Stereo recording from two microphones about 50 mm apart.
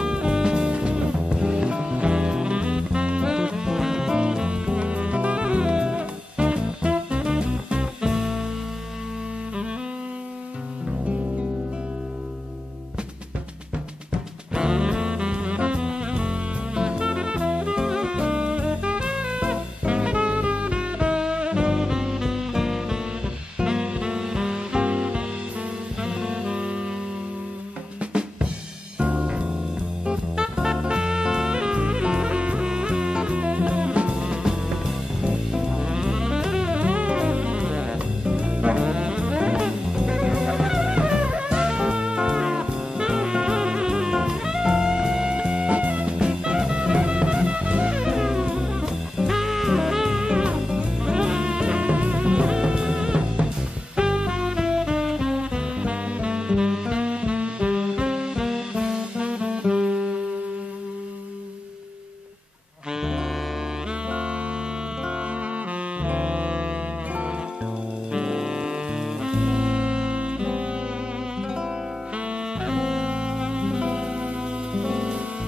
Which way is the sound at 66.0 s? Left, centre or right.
Right.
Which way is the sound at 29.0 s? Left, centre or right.
Right.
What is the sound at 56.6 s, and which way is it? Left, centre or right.
Music, centre.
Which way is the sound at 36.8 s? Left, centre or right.
Right.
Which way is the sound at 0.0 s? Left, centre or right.
Centre.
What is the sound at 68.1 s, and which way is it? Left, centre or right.
Music, centre.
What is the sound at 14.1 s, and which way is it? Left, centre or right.
Saxophone, centre.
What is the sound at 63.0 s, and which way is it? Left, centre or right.
Music, centre.